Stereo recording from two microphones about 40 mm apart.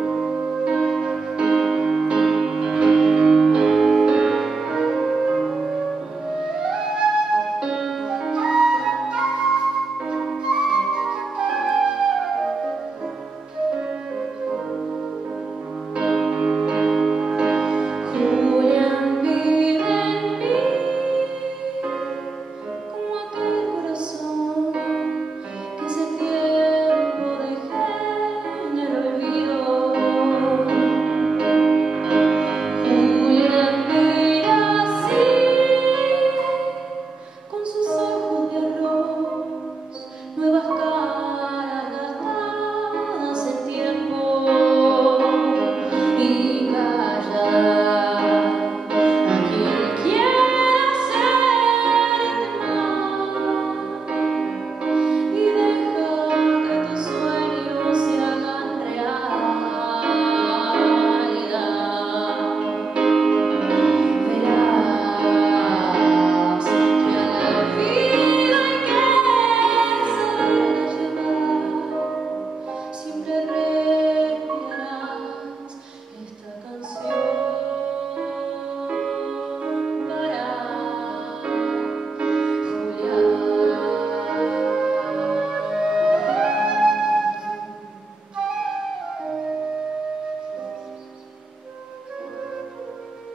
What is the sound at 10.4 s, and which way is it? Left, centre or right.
Music, centre.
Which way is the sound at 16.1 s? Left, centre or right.
Centre.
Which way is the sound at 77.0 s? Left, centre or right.
Centre.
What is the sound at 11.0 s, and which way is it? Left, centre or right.
Flute, centre.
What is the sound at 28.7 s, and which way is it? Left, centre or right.
Music, centre.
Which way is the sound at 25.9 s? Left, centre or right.
Centre.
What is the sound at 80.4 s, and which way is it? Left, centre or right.
Music, centre.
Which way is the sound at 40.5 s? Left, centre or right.
Centre.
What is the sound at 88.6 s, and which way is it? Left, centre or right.
Music, centre.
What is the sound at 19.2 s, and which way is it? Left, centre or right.
Music, right.